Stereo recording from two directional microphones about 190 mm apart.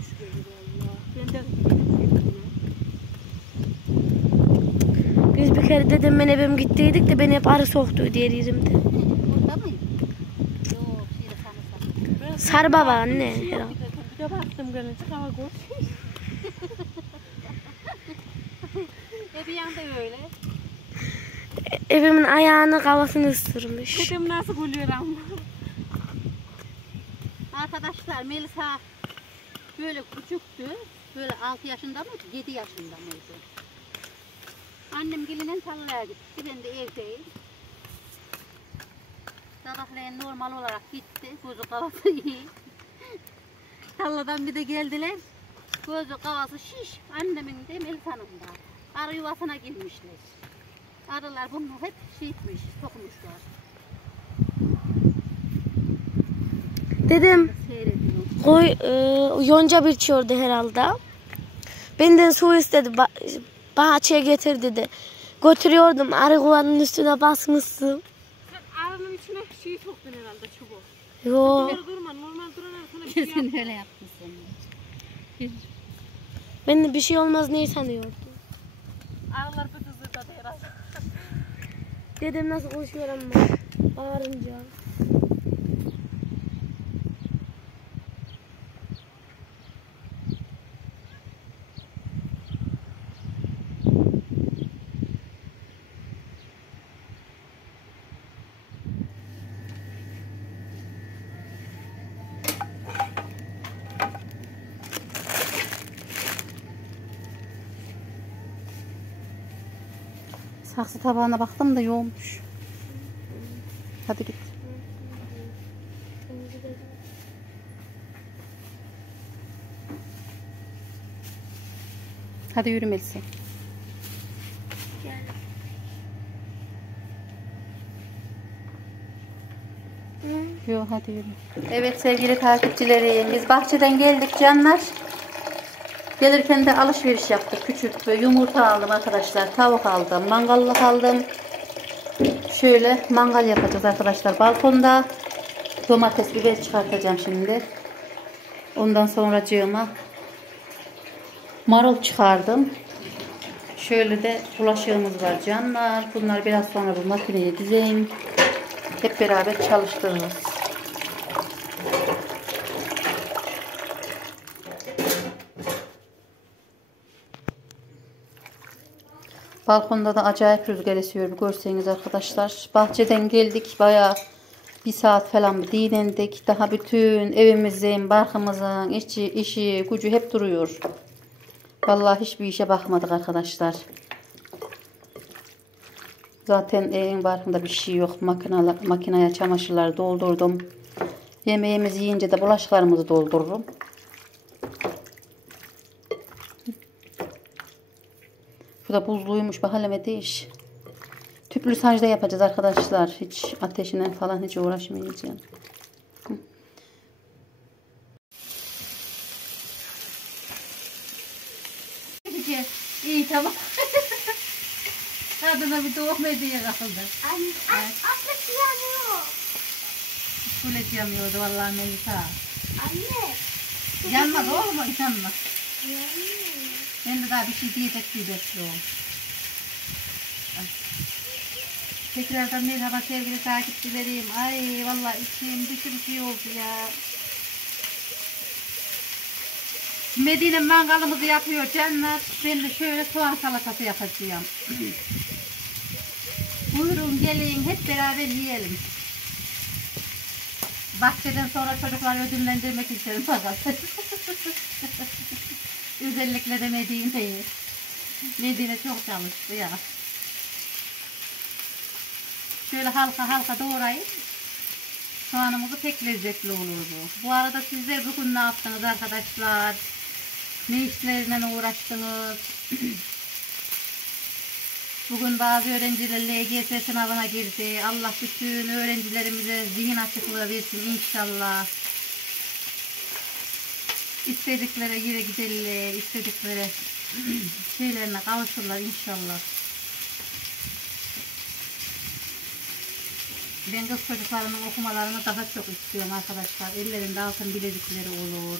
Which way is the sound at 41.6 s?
5° right (ahead or behind).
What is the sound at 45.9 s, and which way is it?
Speech, centre (ahead or behind).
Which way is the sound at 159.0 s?
Centre (ahead or behind).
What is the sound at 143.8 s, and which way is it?
Speech, 15° left (ahead or behind).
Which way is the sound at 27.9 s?
10° right (ahead or behind).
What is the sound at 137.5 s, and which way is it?
Speech, centre (ahead or behind).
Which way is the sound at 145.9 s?
15° right (ahead or behind).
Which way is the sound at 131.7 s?
5° right (ahead or behind).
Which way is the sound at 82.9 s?
5° right (ahead or behind).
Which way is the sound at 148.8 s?
10° right (ahead or behind).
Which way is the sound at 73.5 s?
20° right (ahead or behind).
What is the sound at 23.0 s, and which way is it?
Speech, 10° right (ahead or behind).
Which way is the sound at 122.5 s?
15° right (ahead or behind).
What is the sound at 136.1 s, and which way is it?
Speech, 15° right (ahead or behind).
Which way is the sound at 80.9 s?
Centre (ahead or behind).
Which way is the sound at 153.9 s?
Centre (ahead or behind).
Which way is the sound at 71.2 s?
5° right (ahead or behind).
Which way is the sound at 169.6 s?
Centre (ahead or behind).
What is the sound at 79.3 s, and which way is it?
Speech, 15° left (ahead or behind).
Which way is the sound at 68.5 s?
10° right (ahead or behind).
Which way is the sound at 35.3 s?
10° right (ahead or behind).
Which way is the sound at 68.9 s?
15° right (ahead or behind).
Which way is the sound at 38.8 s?
5° left (ahead or behind).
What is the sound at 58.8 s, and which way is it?
Speech, 15° right (ahead or behind).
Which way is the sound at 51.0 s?
15° right (ahead or behind).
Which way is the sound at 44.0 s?
15° right (ahead or behind).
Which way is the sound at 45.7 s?
20° left (ahead or behind).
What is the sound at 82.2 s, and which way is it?
Speech, 10° left (ahead or behind).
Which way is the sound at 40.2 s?
10° right (ahead or behind).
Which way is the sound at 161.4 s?
Centre (ahead or behind).